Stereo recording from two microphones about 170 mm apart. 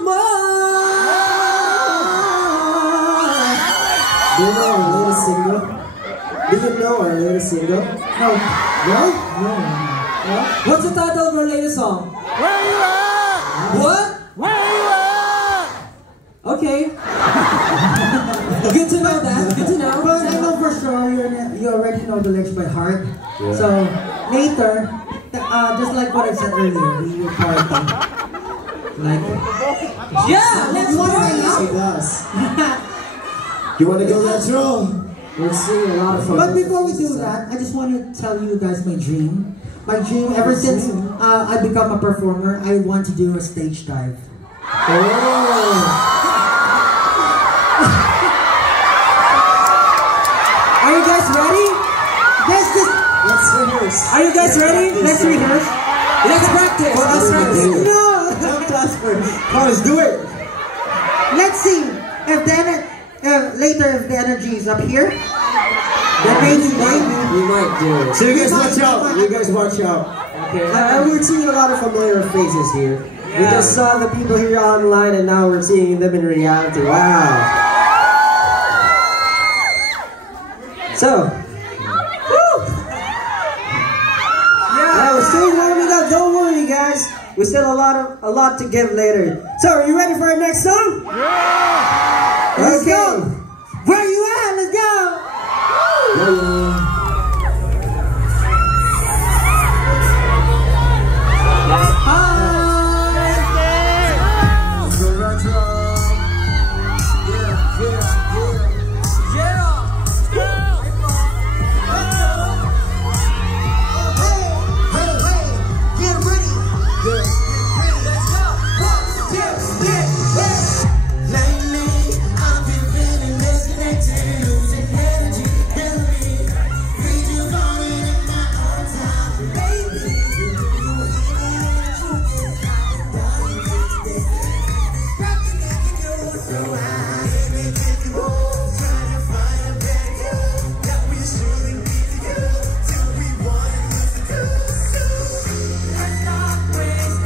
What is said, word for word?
Do you know our latest single? Do you know our latest single? No. No? No. No? What's the title of our latest song? Where you at? What? Where you at? Okay. Good to know that. Good to know. But I know for sure you're, you already know the lyrics by heart. Yeah. So later, uh, just like what I said earlier, we will party. Like, yeah, let's party. You want to go let's roll? We'll see a lot of fun. But before we do that, I just want to tell you guys my dream. My dream, ever since uh, I become a performer, I want to do a stage dive. Oh! Are you guys ready? Let's just let's rehearse. Are you guys ready? Let's rehearse. Let's practice. Oh, let's practice. No, don't class first. Come on, let's do it. Let's see if then. Uh, later, if the energy is up here, then maybe, maybe we might do it. So you guys watch out. You guys watch out. Okay. Uh, we're seeing a lot of familiar faces here. Yeah. We just saw the people here online, and now we're seeing them in reality. Wow. So. Woo! Yeah. Uh, we're still warming up. Don't worry, guys. We still have a lot of a lot to give later. So, are you ready for our next song? Yeah. Let's okay. go! Where you at? Let's go! Woo!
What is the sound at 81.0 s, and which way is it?
Speech, 45° left (ahead or behind).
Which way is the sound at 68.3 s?
60° left (ahead or behind).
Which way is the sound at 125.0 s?
35° left (ahead or behind).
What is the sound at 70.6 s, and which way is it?
Speech, 35° left (ahead or behind).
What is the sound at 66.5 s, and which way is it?
Speech, 65° left (ahead or behind).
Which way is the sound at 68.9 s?
35° left (ahead or behind).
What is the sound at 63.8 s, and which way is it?
Speech, 35° left (ahead or behind).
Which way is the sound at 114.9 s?
30° left (ahead or behind).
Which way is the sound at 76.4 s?
35° left (ahead or behind).